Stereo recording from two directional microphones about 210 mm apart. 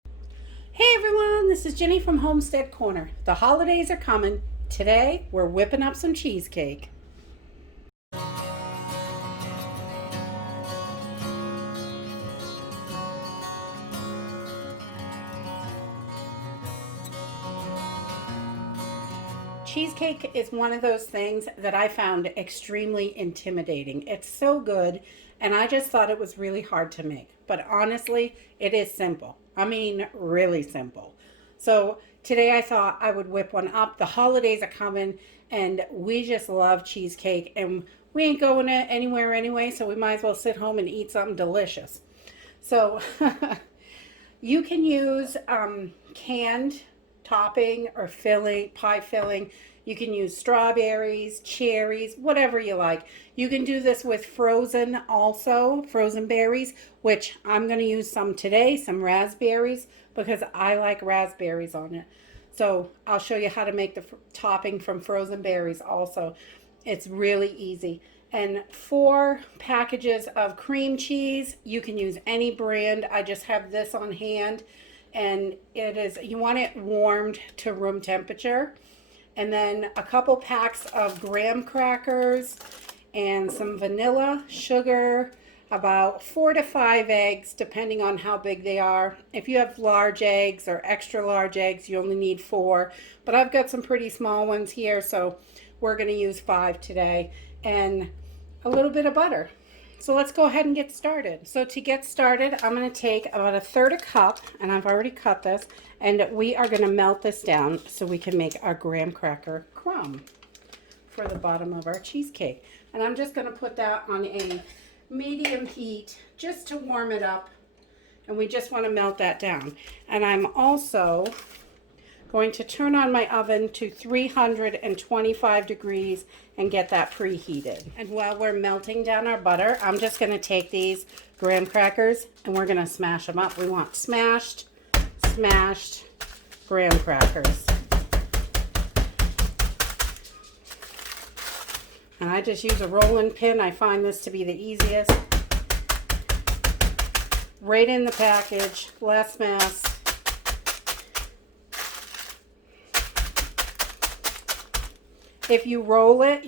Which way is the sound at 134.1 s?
40° right (ahead or behind).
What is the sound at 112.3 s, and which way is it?
Speech, 45° right (ahead or behind).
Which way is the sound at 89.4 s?
40° right (ahead or behind).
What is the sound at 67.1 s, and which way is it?
A woman's voice, 40° right (ahead or behind).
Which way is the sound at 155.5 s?
35° right (ahead or behind).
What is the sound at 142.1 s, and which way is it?
Speech, 40° right (ahead or behind).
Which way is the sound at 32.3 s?
40° right (ahead or behind).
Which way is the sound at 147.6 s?
40° right (ahead or behind).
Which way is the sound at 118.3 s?
50° right (ahead or behind).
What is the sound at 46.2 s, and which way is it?
A woman's voice, 40° right (ahead or behind).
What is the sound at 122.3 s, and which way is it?
Speech, 35° right (ahead or behind).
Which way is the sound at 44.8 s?
40° right (ahead or behind).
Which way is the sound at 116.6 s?
55° right (ahead or behind).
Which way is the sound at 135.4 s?
40° right (ahead or behind).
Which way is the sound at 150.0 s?
5° right (ahead or behind).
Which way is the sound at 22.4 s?
45° right (ahead or behind).